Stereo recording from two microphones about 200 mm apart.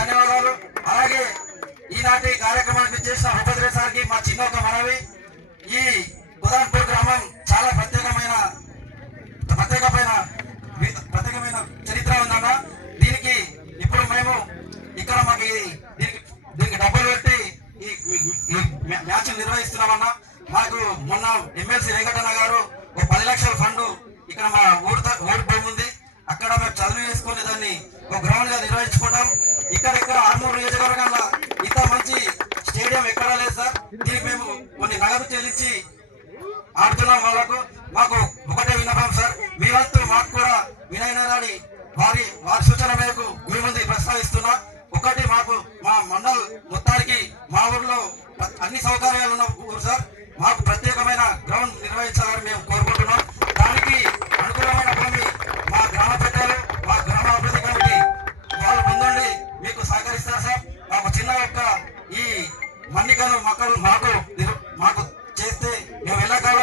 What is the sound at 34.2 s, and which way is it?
A man's voice, 10° left (ahead or behind).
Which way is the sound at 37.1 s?
10° left (ahead or behind).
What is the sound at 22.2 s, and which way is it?
Goat, 10° left (ahead or behind).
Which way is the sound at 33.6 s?
10° left (ahead or behind).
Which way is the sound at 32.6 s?
10° left (ahead or behind).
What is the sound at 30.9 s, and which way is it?
A man's voice, 10° left (ahead or behind).